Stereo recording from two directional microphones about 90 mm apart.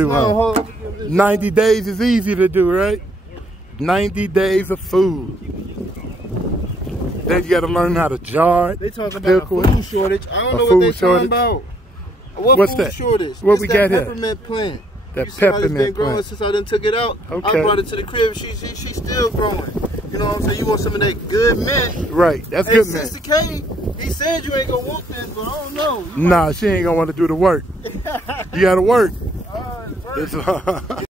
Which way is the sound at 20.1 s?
50° left (ahead or behind).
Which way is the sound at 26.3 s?
5° left (ahead or behind).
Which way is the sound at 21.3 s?
35° left (ahead or behind).